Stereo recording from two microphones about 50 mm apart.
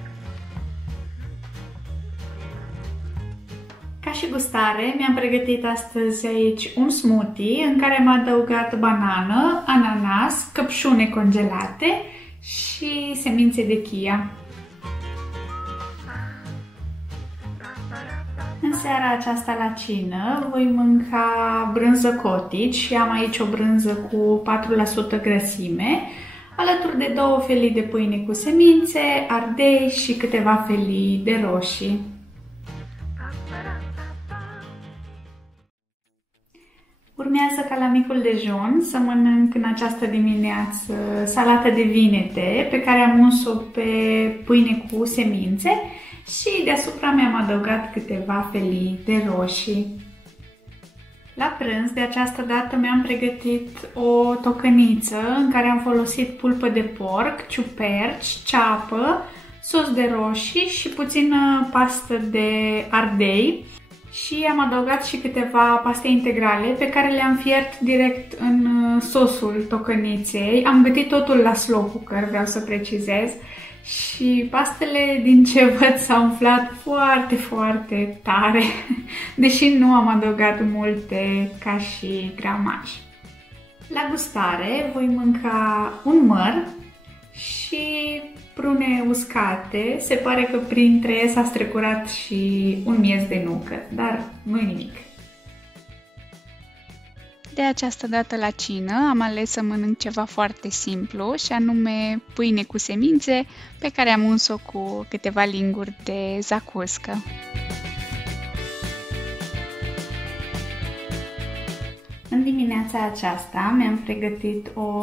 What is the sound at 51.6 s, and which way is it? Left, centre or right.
Speech, left.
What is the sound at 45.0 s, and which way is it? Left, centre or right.
A woman's voice, centre.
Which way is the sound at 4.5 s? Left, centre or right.
Centre.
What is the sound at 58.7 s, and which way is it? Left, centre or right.
A woman's voice, centre.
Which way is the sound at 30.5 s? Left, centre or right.
Left.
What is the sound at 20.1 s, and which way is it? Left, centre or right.
A woman's voice, centre.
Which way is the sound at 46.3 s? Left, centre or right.
Left.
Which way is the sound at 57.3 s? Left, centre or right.
Left.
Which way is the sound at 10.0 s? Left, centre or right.
Left.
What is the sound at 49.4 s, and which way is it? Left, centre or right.
Speech, left.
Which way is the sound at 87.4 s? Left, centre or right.
Left.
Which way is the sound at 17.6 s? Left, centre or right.
Centre.